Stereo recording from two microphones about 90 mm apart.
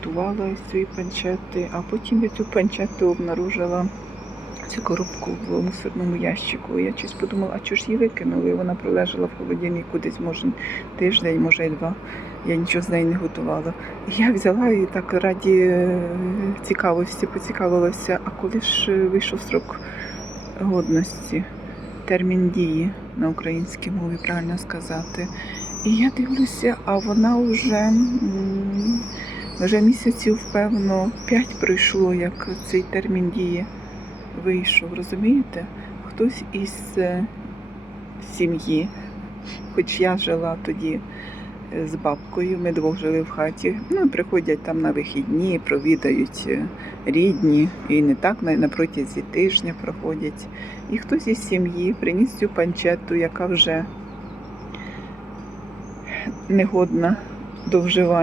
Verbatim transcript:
Готувала свої панчети, а потім я цю панчету обнаружила, цю коробку в мусорному ящику. Я щось подумала, а чого ж її викинули? Вона пролежала в холодильнику десь, може, тиждень, може, і два. Я нічого з нею не готувала. Я взяла і так раді цікавості поцікавилася, а коли ж вийшов срок годності, термін дії на українській мові, правильно сказати. І я дивлюся, а вона вже, вже місяців, певно, п'ять пройшло, як цей термін дії вийшов, розумієте? Хтось із сім'ї, хоч я жила тоді з бабкою, ми двох жили в хаті, ну, приходять там на вихідні, провідають рідні, і не так, на протязі тижня проходять. І хтось із сім'ї приніс цю панчету, яка вже негодна до вживання.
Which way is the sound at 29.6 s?
35° left (ahead or behind).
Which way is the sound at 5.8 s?
20° left (ahead or behind).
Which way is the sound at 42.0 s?
25° left (ahead or behind).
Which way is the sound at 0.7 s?
20° left (ahead or behind).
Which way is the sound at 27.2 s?
35° left (ahead or behind).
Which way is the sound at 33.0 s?
25° left (ahead or behind).